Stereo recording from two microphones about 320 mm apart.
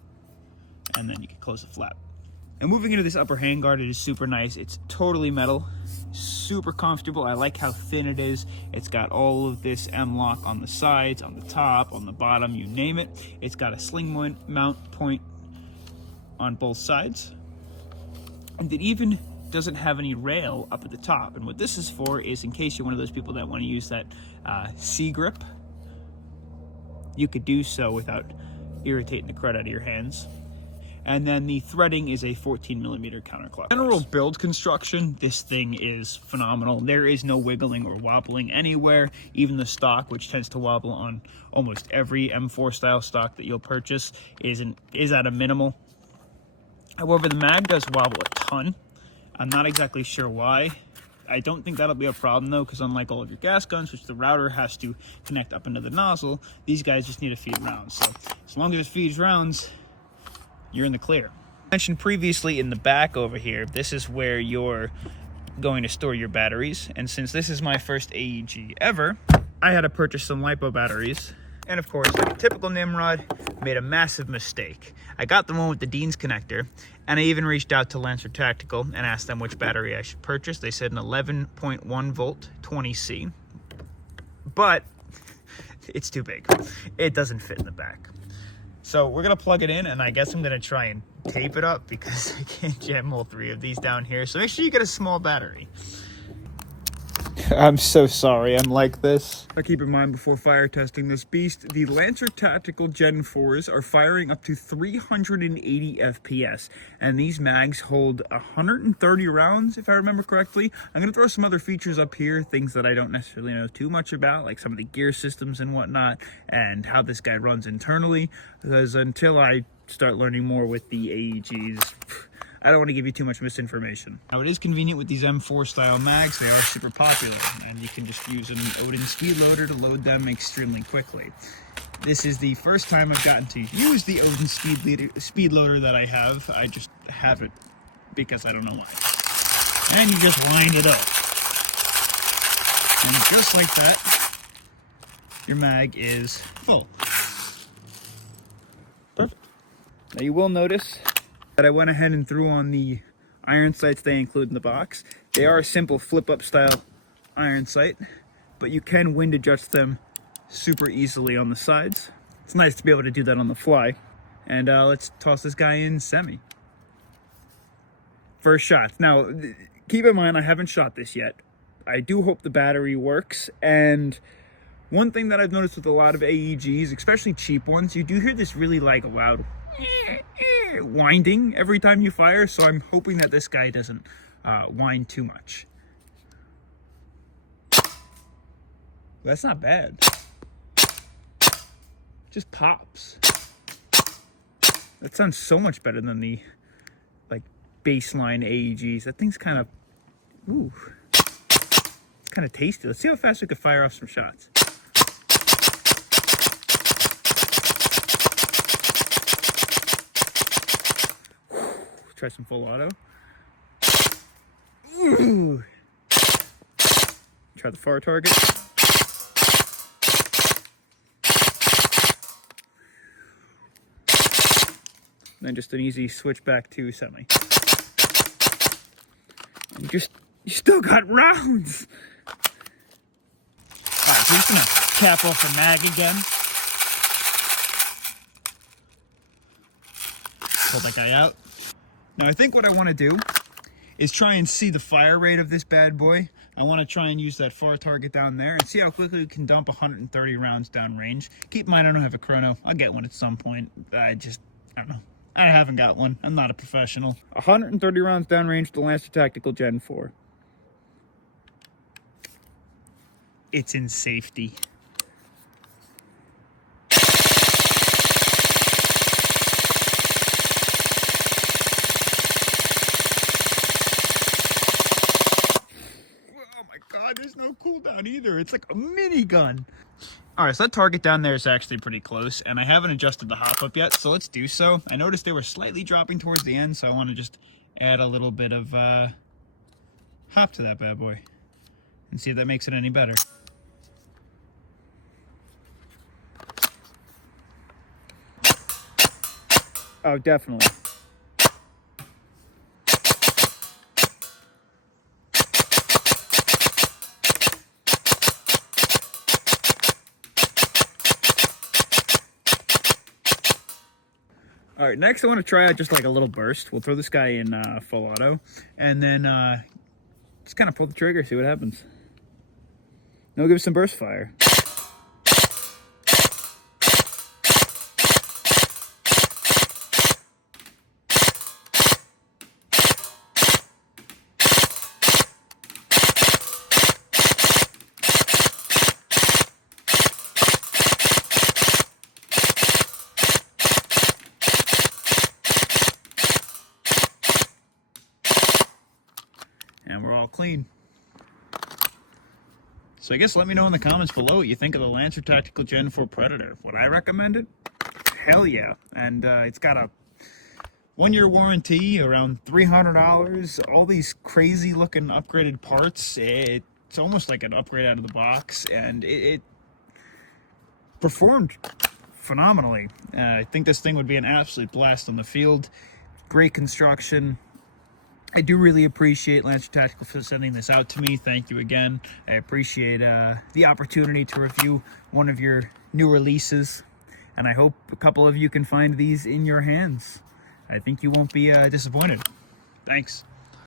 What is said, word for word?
and then you can close the flap. Now moving into this upper handguard, it is super nice. It's totally metal, super comfortable. I like how thin it is. It's got all of this M-LOK on the sides, on the top, on the bottom, you name it. It's got a sling mount point on both sides. And it even doesn't have any rail up at the top. And what this is for is in case you're one of those people that want to use that uh, C-grip, you could do so without irritating the crud out of your hands. And then the threading is a fourteen millimeter counterclockwise. General build construction, this thing is phenomenal. There is no wiggling or wobbling anywhere. Even the stock, which tends to wobble on almost every M four style stock that you'll purchase, isn't is at a minimal. However, the mag does wobble a ton. I'm not exactly sure why. I don't think that'll be a problem though, because unlike all of your gas guns, which the router has to connect up into the nozzle, these guys just need to feed rounds. So as long as it feeds rounds, you're in the clear. I mentioned previously in the back over here, this is where you're going to store your batteries. And since this is my first A E G ever, I had to purchase some LiPo batteries. And of course, like a typical Nimrod, made a massive mistake. I got the one with the Dean's connector, and I even reached out to Lancer Tactical and asked them which battery I should purchase. They said an eleven point one volt twenty C, but it's too big. It doesn't fit in the back. So we're gonna plug it in, and I guess I'm gonna try and tape it up because I can't jam all three of these down here. So make sure you get a small battery. I'm so sorry I'm like this. I keep in mind before fire testing this beast, the Lancer Tactical Gen fours are firing up to three hundred eighty F P S, and these mags hold one hundred thirty rounds, if I remember correctly. I'm gonna throw some other features up here, things that I don't necessarily know too much about, like some of the gear systems and whatnot, and how this guy runs internally, because until I start learning more with the A E Gs, I don't want to give you too much misinformation. Now, it is convenient with these M four style mags. They are super popular, and you can just use an Odin ski loader to load them extremely quickly. This is the first time I've gotten to use the Odin speed, leader, speed loader that I have. I just have it because I don't know why. And you just wind it up. And just like that, your mag is full. Perfect. Now you will notice that I went ahead and threw on the iron sights they include in the box. They are a simple flip-up style iron sight, but you can wind adjust them super easily on the sides. It's nice to be able to do that on the fly. And uh, let's toss this guy in semi. First shots. Now, keep in mind, I haven't shot this yet. I do hope the battery works, and one thing that I've noticed with a lot of A E Gs, especially cheap ones, you do hear this really like loud winding every time you fire, so I'm hoping that this guy doesn't uh, wind too much. That's not bad. Just pops. That sounds so much better than the like baseline A E Gs. That thing's kind of Ooh, it's kind of tasty. Let's see how fast we can fire off some shots. Try some full auto. Ooh. Try the far target. Then just an easy switch back to semi. And you just, you still got rounds. All right, so just gonna cap off the mag again. Pull that guy out. Now I think what I want to do is try and see the fire rate of this bad boy. I want to try and use that far target down there and see how quickly we can dump one hundred thirty rounds down range. Keep in mind I don't have a chrono. I'll get one at some point. I just, I don't know. I haven't got one. I'm not a professional. one hundred thirty rounds downrange with the Lancer Tactical Gen four. It's in safety. Oh my God, there's no cooldown either. It's like a minigun. All right, so that target down there is actually pretty close, and I haven't adjusted the hop up yet, so let's do so. I noticed they were slightly dropping towards the end, so I want to just add a little bit of uh, hop to that bad boy and see if that makes it any better. Oh, definitely. All right, next I want to try out just like a little burst. We'll throw this guy in uh, full auto, and then uh, just kind of pull the trigger, see what happens. Then we'll give it some burst fire. And we're all clean. So I guess let me know in the comments below what you think of the Lancer Tactical Gen four Predator. Would I recommend it? Hell yeah. And uh, it's got a one-year warranty, around three hundred dollars, all these crazy looking upgraded parts. It's almost like an upgrade out of the box, and it, it performed phenomenally. Uh, I think this thing would be an absolute blast on the field. Great construction. I do really appreciate Lancer Tactical for sending this out to me. Thank you again. I appreciate uh, the opportunity to review one of your new releases, and I hope a couple of you can find these in your hands. I think you won't be uh, disappointed. Thanks.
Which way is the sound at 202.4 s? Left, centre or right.
Left.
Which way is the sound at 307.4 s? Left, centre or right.
Centre.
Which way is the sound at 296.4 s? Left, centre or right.
Centre.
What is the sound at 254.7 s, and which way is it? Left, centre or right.
Speech, left.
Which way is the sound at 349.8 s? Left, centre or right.
Left.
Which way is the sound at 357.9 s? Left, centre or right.
Centre.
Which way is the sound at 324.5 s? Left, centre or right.
Centre.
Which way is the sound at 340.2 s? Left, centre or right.
Centre.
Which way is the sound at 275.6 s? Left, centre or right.
Left.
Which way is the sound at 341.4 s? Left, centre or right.
Centre.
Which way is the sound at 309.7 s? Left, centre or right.
Centre.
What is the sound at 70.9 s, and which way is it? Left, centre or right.
Speech, centre.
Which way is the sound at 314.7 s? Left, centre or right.
Left.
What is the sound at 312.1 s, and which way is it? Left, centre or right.
Rodents, centre.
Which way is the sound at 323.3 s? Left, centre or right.
Left.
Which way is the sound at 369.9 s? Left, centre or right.
Left.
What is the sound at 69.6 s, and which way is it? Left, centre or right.
A man's voice, right.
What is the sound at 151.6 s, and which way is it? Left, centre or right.
Speech, left.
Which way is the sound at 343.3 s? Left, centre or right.
Centre.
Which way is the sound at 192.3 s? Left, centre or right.
Left.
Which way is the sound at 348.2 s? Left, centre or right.
Left.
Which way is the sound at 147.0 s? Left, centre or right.
Centre.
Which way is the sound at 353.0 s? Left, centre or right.
Left.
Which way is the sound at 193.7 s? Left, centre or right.
Left.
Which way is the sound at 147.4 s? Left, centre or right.
Centre.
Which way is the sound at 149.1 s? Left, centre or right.
Centre.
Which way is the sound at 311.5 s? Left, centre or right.
Centre.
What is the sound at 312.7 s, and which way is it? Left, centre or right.
Scissors, centre.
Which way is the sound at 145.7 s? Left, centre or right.
Left.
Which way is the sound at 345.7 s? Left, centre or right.
Centre.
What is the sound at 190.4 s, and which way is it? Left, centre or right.
Cap gun, centre.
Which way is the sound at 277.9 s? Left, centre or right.
Left.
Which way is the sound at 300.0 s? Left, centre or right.
Left.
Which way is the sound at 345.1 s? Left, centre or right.
Centre.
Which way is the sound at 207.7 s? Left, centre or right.
Centre.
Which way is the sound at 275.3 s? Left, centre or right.
Centre.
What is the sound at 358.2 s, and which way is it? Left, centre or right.
Speech, left.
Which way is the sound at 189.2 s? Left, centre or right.
Left.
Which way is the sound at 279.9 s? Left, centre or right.
Centre.